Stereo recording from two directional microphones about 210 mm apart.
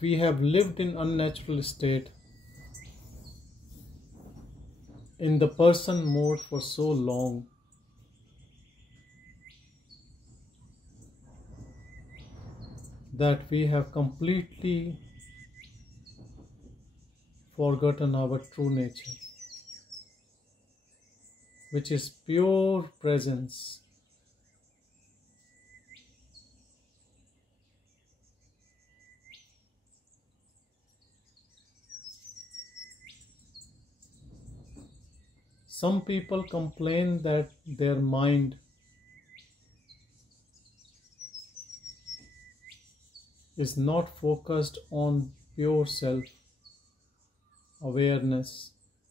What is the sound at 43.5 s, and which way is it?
Speech, 25° left (ahead or behind).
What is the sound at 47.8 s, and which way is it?
Speech, 25° left (ahead or behind).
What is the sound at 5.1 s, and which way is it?
Speech, 25° left (ahead or behind).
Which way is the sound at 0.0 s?
30° left (ahead or behind).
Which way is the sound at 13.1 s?
25° left (ahead or behind).